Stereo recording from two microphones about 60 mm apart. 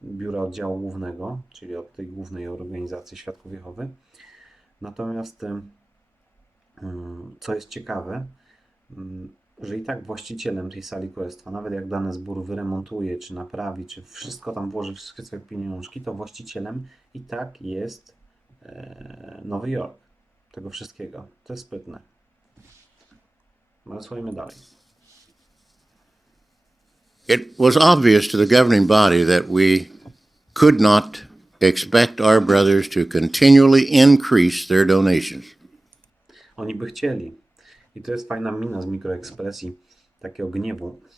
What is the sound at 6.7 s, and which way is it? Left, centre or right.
Speech, centre.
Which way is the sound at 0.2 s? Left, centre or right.
Centre.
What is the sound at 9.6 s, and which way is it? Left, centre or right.
Speech, centre.